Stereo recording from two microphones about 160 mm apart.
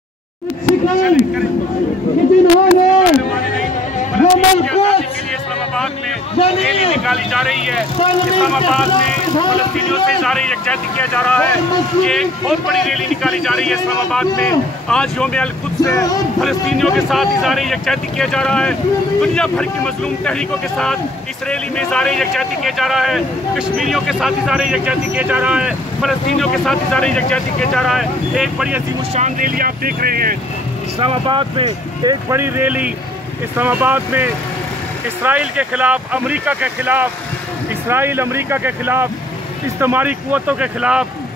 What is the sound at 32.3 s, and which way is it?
Speech, 15° right (ahead or behind).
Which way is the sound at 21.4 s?
5° left (ahead or behind).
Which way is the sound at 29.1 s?
50° right (ahead or behind).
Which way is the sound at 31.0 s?
35° right (ahead or behind).